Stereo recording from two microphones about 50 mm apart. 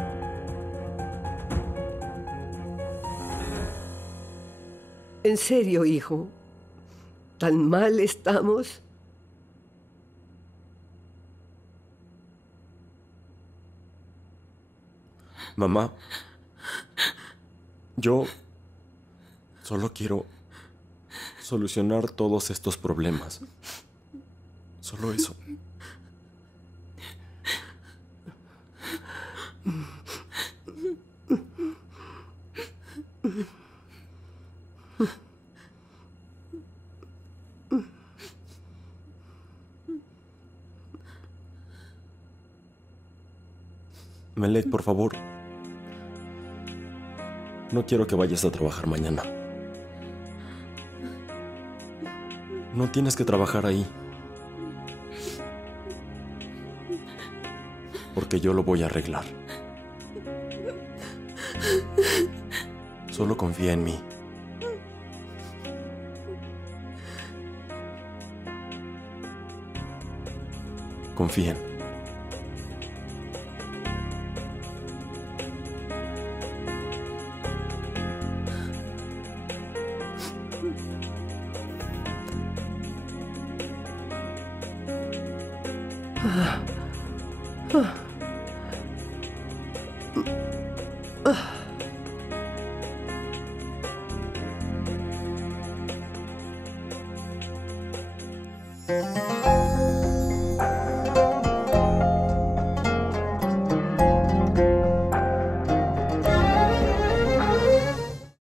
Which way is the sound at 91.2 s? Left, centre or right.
Centre.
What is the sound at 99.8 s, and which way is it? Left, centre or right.
Music, centre.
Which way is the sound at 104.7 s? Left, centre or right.
Left.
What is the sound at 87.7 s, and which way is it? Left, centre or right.
Speech, left.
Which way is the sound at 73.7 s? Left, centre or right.
Left.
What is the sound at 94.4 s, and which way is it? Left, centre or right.
Music, left.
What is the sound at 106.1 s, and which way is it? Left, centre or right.
Music, left.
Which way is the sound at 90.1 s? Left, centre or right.
Left.